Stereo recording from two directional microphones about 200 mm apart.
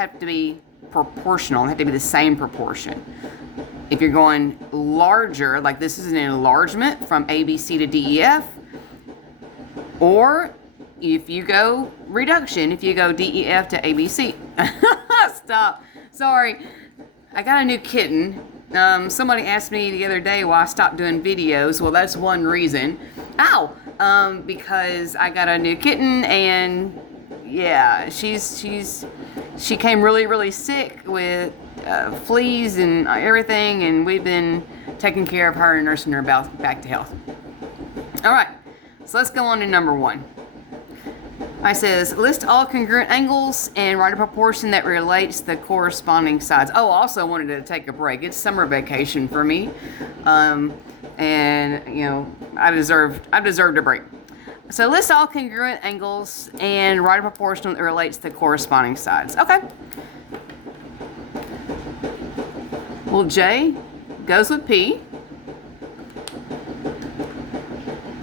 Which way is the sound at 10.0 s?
60° left (ahead or behind).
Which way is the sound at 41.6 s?
60° left (ahead or behind).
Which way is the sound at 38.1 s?
60° left (ahead or behind).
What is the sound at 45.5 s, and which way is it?
A woman's voice, 60° left (ahead or behind).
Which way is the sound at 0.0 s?
60° left (ahead or behind).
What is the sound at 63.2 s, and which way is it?
A woman's voice, 55° left (ahead or behind).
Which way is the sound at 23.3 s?
55° left (ahead or behind).